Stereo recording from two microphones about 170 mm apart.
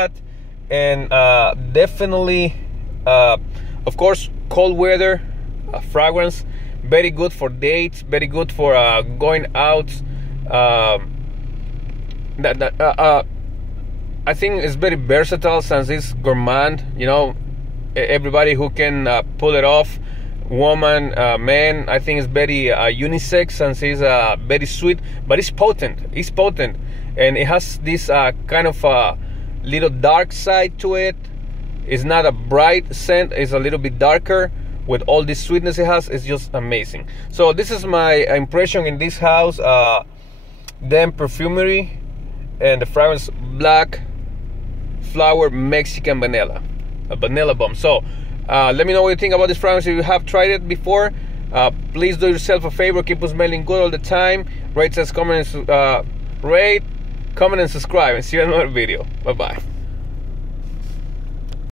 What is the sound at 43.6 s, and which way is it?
Speech, centre (ahead or behind).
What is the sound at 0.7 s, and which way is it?
Speech, 15° left (ahead or behind).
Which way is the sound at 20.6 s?
5° left (ahead or behind).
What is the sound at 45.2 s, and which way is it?
Speech, 5° left (ahead or behind).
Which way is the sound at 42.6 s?
15° left (ahead or behind).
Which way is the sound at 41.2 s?
15° left (ahead or behind).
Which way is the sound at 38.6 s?
15° left (ahead or behind).